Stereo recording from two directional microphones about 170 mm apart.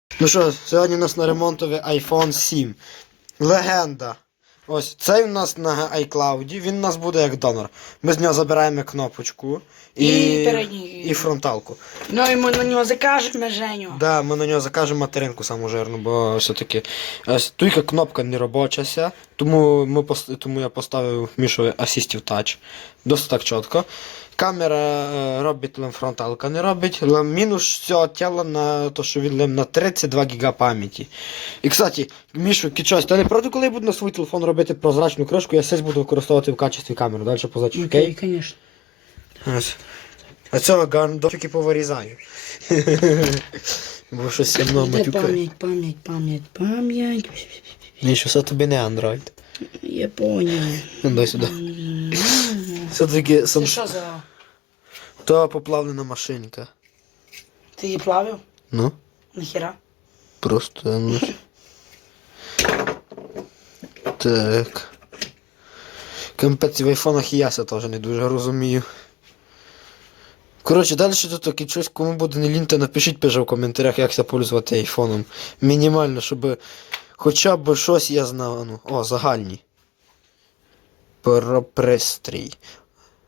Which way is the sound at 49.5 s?
50° right (ahead or behind).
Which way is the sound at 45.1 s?
45° right (ahead or behind).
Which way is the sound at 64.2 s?
Centre (ahead or behind).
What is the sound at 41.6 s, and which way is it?
Speech, centre (ahead or behind).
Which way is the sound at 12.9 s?
30° right (ahead or behind).